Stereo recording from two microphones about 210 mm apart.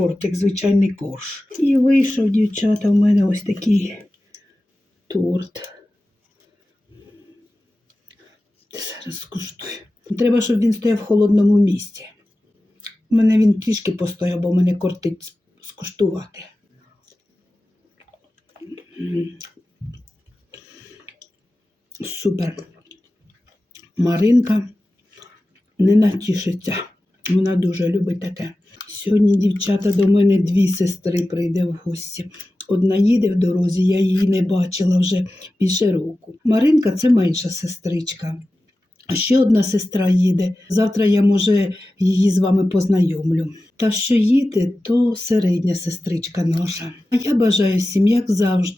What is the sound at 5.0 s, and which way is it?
Speech, 20° right (ahead or behind).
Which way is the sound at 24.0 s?
15° right (ahead or behind).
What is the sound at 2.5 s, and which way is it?
Speech, 35° left (ahead or behind).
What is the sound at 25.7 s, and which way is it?
Speech, 15° right (ahead or behind).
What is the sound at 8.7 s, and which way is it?
Speech, 15° right (ahead or behind).